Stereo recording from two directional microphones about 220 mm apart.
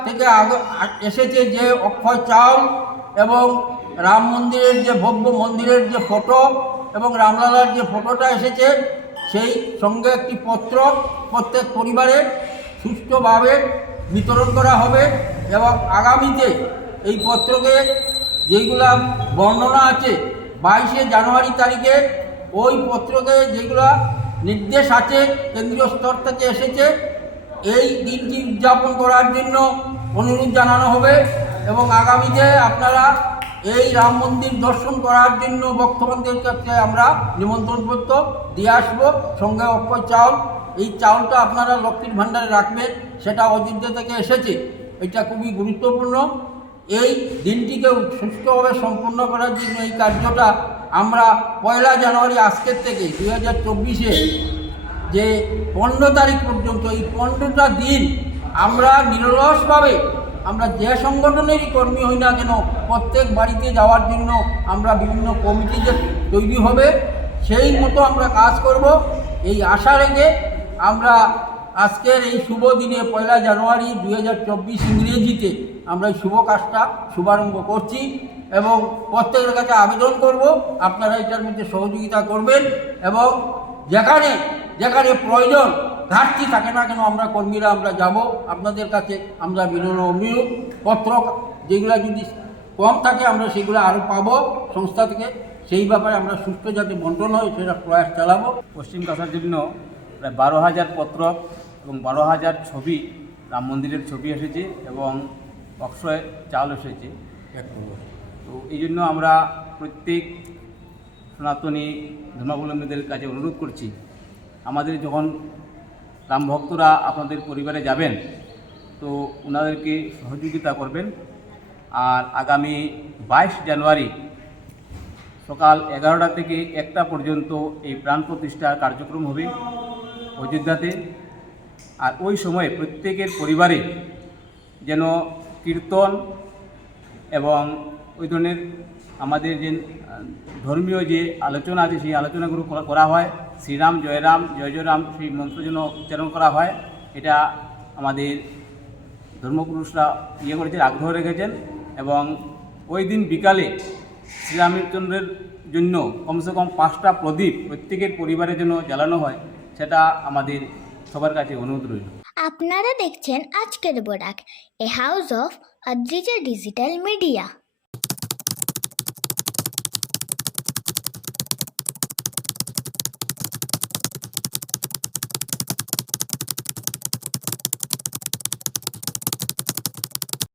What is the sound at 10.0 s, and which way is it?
A man's voice, 20° right (ahead or behind).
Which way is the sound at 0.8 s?
20° right (ahead or behind).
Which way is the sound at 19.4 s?
20° right (ahead or behind).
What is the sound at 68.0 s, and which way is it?
Speech, 20° right (ahead or behind).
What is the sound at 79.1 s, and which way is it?
Speech, 20° right (ahead or behind).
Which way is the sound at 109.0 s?
10° right (ahead or behind).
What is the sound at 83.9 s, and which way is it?
Speech, 20° right (ahead or behind).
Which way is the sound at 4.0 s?
20° right (ahead or behind).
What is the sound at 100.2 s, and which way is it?
A man's voice, 15° right (ahead or behind).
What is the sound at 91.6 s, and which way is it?
A man's voice, 20° right (ahead or behind).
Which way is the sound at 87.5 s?
20° right (ahead or behind).